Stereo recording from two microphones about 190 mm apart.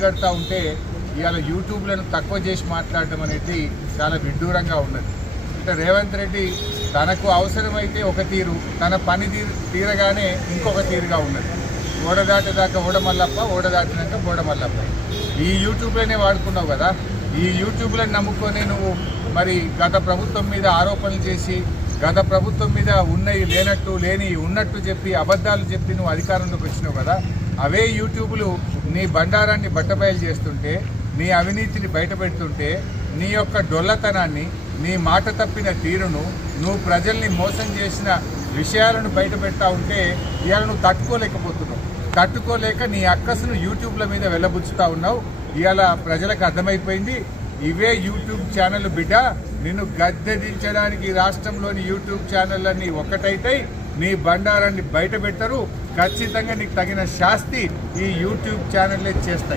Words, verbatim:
కడతా ఉంటే ఇవాళ యూట్యూబ్లను తక్కువ చేసి మాట్లాడడం అనేది చాలా విడ్డూరంగా ఉన్నది. అంటే రేవంత్ రెడ్డి తనకు అవసరమైతే ఒక తీరు, తన పని తీరగానే ఇంకొక తీరుగా ఉన్నది. ఓడదాటేదాకా ఓడమల్లప్ప, ఓడదాటినాక బోడమల్లప్ప. ఈ యూట్యూబ్లోనే వాడుకున్నావు కదా, ఈ యూట్యూబ్లను నమ్ముకొని నువ్వు మరి గత ప్రభుత్వం మీద ఆరోపణలు చేసి గత ప్రభుత్వం మీద ఉన్నవి లేనట్టు లేని ఉన్నట్టు చెప్పి అబద్ధాలు చెప్పి నువ్వు అధికారంలోకి వచ్చినావు కదా. అవే యూట్యూబ్లు నీ బండారాన్ని బట్టబయలు చేస్తుంటే, నీ అవినీతిని బయటపెడుతుంటే, నీ యొక్క డొల్లతనాన్ని, నీ మాట తప్పిన తీరును, నువ్వు ప్రజల్ని మోసం చేసిన విషయాలను బయట పెడతా ఉంటే ఇవాళ నువ్వు తట్టుకోలేకపోతున్నావు. తట్టుకోలేక నీ అక్కసును యూట్యూబ్ల మీద వెళ్ళబుచ్చుతా ఉన్నావు. ఇవాళ ప్రజలకు అర్థమైపోయింది, ఇవే యూట్యూబ్ ఛానల్ బిడ్డ నిన్ను గద్దె దించడానికి రాష్ట్రంలోని యూట్యూబ్ ఛానళ్ళన్నీ ఒకటైతే నీ బండారాన్ని బయట పెడతారు. ఖచ్చితంగా నీకు తగిన శాస్తి ఈ యూట్యూబ్ ఛానల్లే చేస్తాయి.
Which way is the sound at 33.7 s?
30° left (ahead or behind).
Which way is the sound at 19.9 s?
30° left (ahead or behind).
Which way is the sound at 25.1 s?
5° left (ahead or behind).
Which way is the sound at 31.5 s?
30° left (ahead or behind).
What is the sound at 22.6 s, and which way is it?
Speech, 30° left (ahead or behind).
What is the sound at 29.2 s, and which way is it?
Speech, 30° left (ahead or behind).